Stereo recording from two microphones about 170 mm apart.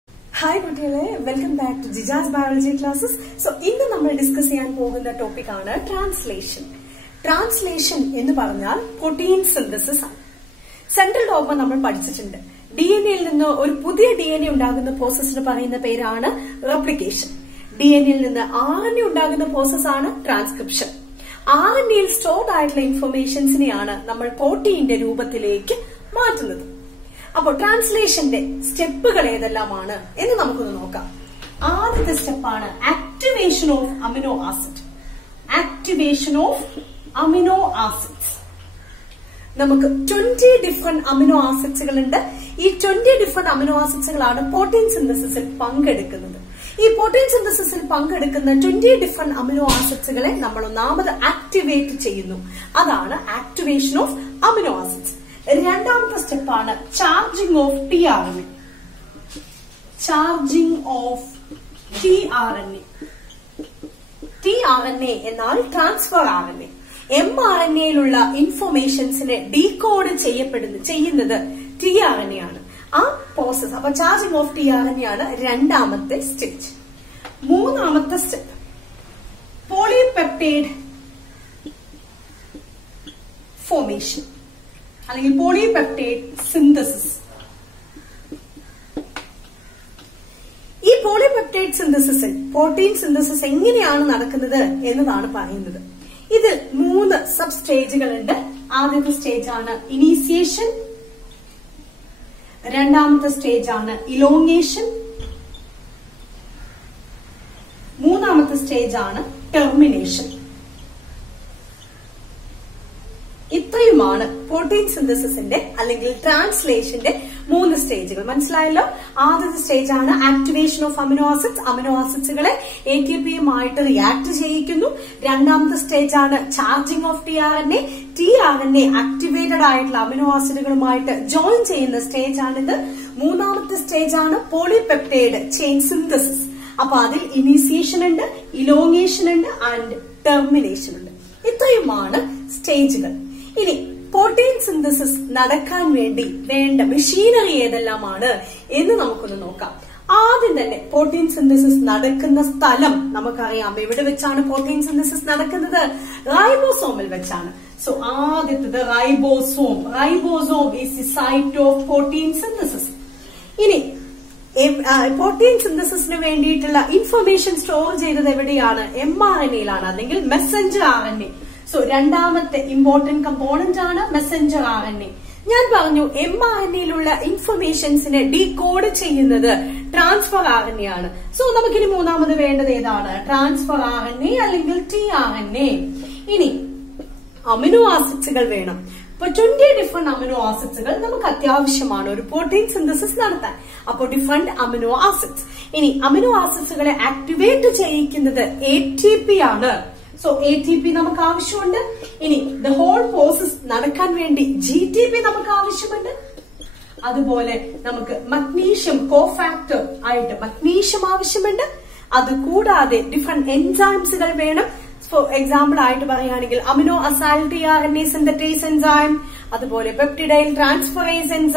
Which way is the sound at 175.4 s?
5° left (ahead or behind).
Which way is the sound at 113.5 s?
5° left (ahead or behind).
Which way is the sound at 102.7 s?
5° left (ahead or behind).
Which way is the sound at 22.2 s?
10° left (ahead or behind).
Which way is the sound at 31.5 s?
10° left (ahead or behind).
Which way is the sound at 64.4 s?
10° left (ahead or behind).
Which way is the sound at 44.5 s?
15° left (ahead or behind).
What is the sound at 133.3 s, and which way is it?
A woman's voice, 20° left (ahead or behind).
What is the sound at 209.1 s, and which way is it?
A woman's voice, 10° right (ahead or behind).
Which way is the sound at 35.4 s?
10° left (ahead or behind).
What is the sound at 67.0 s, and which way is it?
A woman's voice, 15° left (ahead or behind).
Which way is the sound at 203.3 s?
Centre (ahead or behind).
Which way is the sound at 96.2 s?
15° left (ahead or behind).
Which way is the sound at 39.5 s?
15° left (ahead or behind).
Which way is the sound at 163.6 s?
5° left (ahead or behind).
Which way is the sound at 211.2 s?
5° left (ahead or behind).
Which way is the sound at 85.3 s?
Centre (ahead or behind).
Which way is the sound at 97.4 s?
15° left (ahead or behind).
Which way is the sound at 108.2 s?
Centre (ahead or behind).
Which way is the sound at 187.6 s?
5° left (ahead or behind).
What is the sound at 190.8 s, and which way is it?
A woman's voice, 5° right (ahead or behind).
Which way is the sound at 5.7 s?
10° left (ahead or behind).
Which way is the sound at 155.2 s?
15° left (ahead or behind).